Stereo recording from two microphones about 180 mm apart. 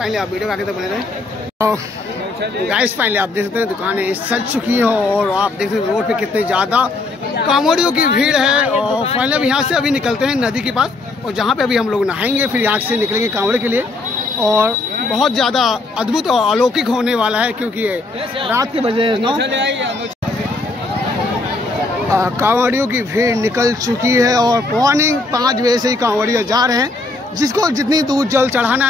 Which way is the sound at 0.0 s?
Centre (ahead or behind).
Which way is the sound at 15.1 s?
Centre (ahead or behind).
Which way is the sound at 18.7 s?
30° right (ahead or behind).